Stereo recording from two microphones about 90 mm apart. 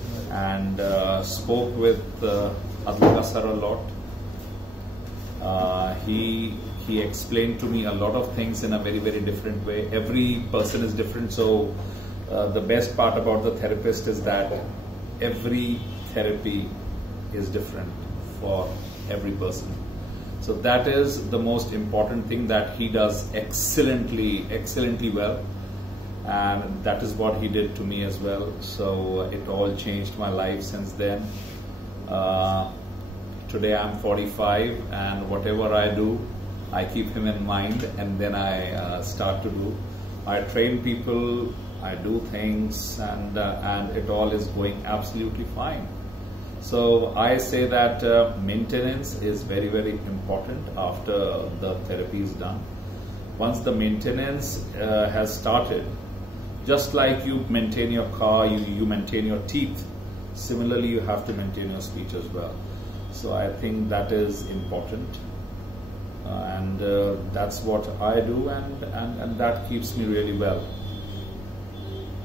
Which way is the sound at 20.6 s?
35° right (ahead or behind).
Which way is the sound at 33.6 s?
35° right (ahead or behind).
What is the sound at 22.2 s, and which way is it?
Speech, 40° right (ahead or behind).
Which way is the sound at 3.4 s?
30° right (ahead or behind).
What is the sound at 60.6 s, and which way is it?
Speech, 35° right (ahead or behind).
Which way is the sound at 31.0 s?
40° right (ahead or behind).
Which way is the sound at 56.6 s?
35° right (ahead or behind).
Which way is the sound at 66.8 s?
35° right (ahead or behind).